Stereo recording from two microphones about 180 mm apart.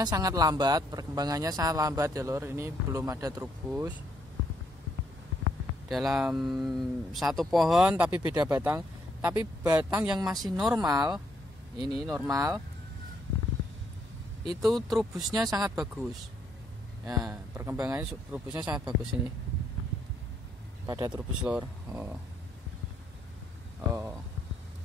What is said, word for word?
sangat lambat, perkembangannya sangat lambat ya lor. Ini belum ada trubus dalam satu pohon tapi beda batang. Tapi batang yang masih normal, ini normal, itu trubusnya sangat bagus ya, perkembangannya trubusnya sangat bagus ini pada trubus lor. Oh. Oh.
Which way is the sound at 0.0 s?
20° right (ahead or behind).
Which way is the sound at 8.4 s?
20° right (ahead or behind).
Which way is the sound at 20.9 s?
20° right (ahead or behind).